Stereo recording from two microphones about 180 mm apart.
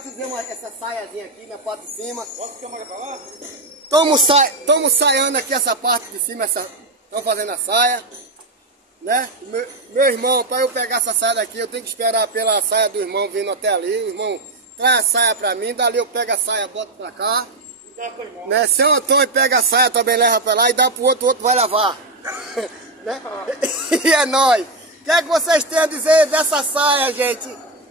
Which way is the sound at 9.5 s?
50° right (ahead or behind).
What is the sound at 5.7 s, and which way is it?
Speech, 55° right (ahead or behind).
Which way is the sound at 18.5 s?
65° right (ahead or behind).